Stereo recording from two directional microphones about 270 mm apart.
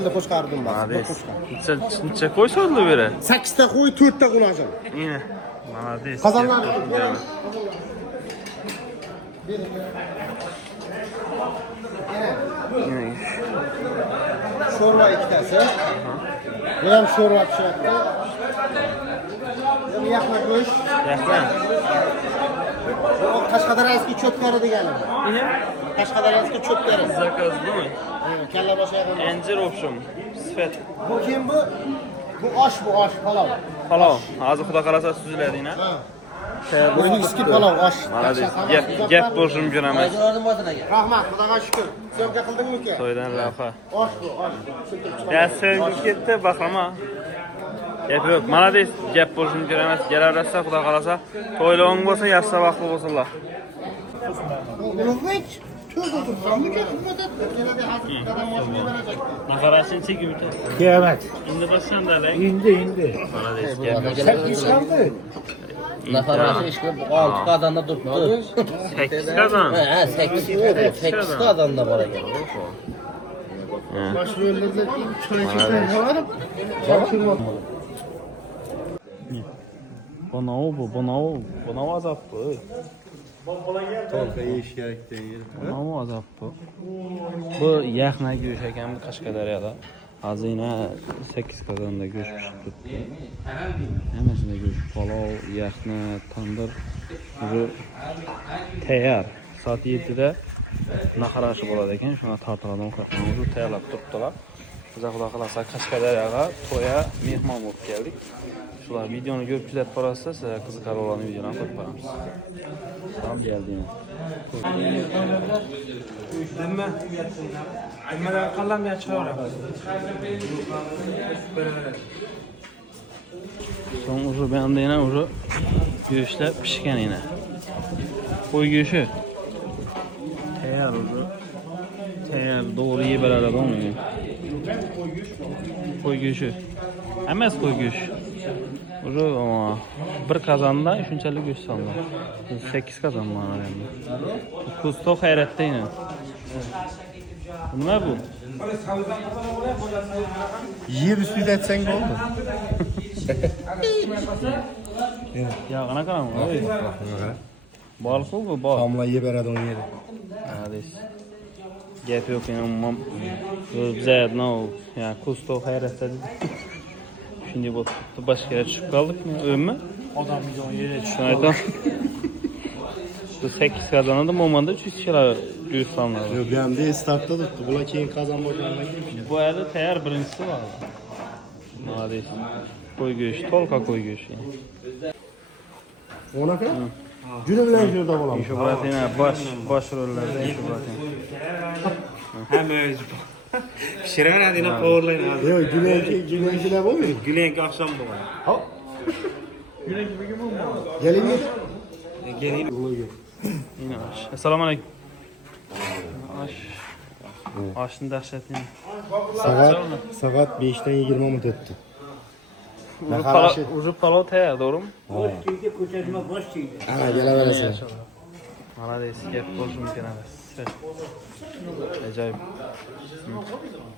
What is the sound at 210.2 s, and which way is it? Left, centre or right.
Speech, left.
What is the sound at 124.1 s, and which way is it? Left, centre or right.
A man's voice, centre.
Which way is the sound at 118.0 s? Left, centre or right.
Centre.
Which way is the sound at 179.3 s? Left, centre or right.
Centre.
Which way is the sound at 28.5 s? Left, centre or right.
Left.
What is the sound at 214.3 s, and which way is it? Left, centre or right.
Speech, centre.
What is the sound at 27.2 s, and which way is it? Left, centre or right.
A man's voice, centre.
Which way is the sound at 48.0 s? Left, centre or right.
Centre.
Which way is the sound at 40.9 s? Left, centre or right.
Right.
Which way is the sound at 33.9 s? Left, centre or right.
Centre.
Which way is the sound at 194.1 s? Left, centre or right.
Right.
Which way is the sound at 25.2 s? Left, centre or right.
Centre.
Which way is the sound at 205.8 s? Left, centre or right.
Centre.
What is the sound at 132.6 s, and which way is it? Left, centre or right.
Speech, right.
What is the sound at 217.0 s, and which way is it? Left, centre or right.
A man's voice, centre.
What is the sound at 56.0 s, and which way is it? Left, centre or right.
A man's voice, centre.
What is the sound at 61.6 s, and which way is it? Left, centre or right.
Speech, left.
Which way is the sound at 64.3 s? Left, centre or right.
Left.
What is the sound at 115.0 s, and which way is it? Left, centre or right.
A man's voice, centre.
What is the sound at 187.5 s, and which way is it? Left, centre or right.
A man's voice, centre.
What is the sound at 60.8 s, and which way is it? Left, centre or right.
Speech, right.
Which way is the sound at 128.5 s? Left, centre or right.
Centre.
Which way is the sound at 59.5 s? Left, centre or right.
Left.